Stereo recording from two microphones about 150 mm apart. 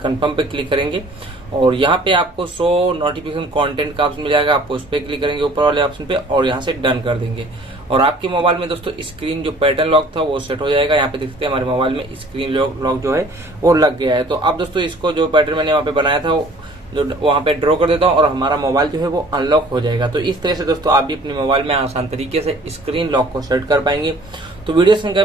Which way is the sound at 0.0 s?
30° right (ahead or behind).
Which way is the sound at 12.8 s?
20° right (ahead or behind).